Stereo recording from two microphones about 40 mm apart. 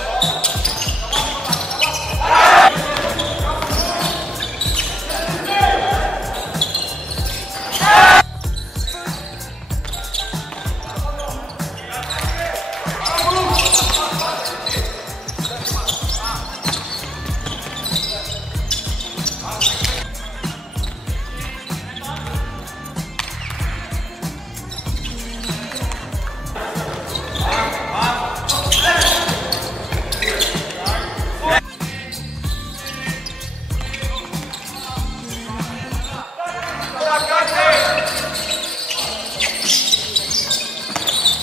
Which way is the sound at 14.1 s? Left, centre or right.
Centre.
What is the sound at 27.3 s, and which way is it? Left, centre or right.
Basketball bounce, centre.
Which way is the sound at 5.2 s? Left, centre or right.
Centre.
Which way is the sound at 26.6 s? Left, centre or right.
Centre.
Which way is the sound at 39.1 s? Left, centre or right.
Centre.